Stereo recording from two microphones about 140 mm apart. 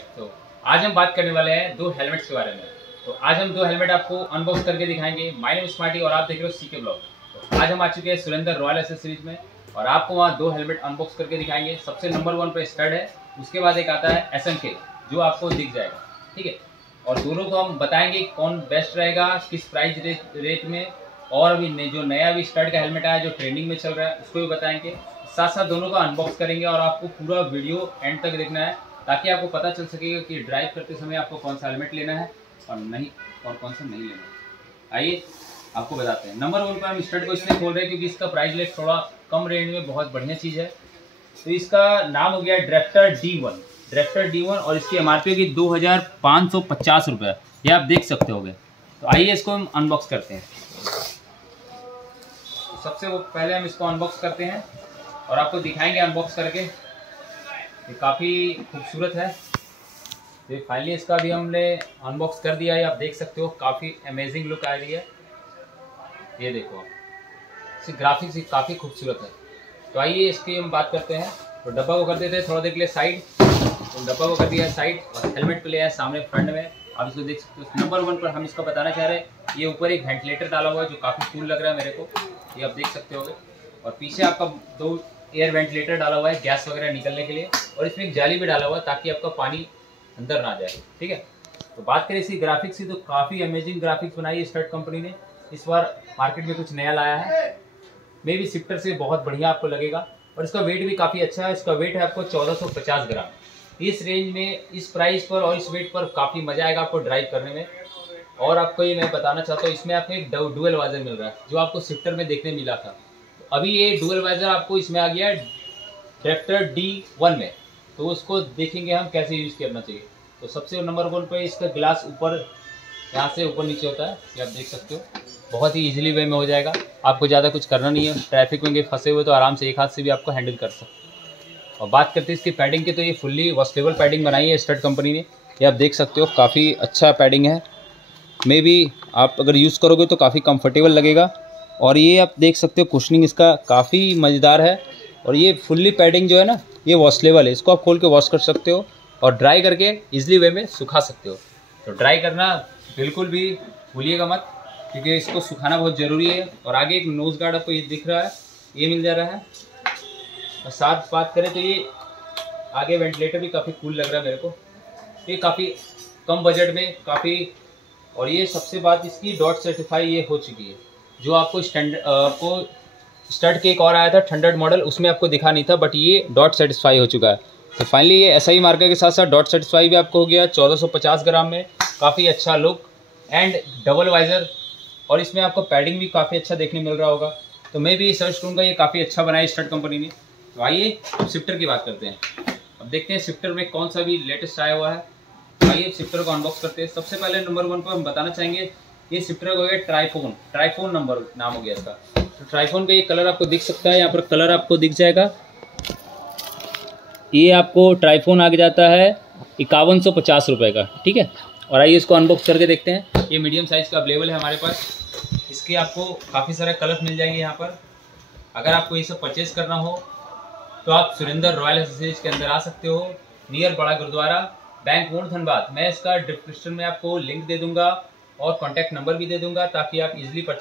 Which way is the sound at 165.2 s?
10° left (ahead or behind).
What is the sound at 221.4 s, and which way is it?
Speech, centre (ahead or behind).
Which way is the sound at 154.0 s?
Centre (ahead or behind).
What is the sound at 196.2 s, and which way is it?
Speech, 5° right (ahead or behind).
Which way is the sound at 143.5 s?
35° left (ahead or behind).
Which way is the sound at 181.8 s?
Centre (ahead or behind).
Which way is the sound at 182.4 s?
Centre (ahead or behind).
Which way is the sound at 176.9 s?
30° left (ahead or behind).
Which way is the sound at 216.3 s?
5° left (ahead or behind).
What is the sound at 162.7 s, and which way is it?
Speech, 5° left (ahead or behind).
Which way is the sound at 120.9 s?
Centre (ahead or behind).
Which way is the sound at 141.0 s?
50° left (ahead or behind).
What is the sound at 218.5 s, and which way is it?
Speech, 15° left (ahead or behind).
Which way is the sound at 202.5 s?
15° right (ahead or behind).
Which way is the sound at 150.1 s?
10° left (ahead or behind).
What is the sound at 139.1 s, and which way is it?
Speech, 30° left (ahead or behind).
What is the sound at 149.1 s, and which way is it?
Speech, 20° left (ahead or behind).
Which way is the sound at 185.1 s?
Centre (ahead or behind).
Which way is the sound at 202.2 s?
5° left (ahead or behind).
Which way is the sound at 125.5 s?
5° left (ahead or behind).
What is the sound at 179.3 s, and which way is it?
Speech, 40° left (ahead or behind).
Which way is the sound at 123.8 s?
Centre (ahead or behind).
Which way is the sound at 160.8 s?
5° left (ahead or behind).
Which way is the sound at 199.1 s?
Centre (ahead or behind).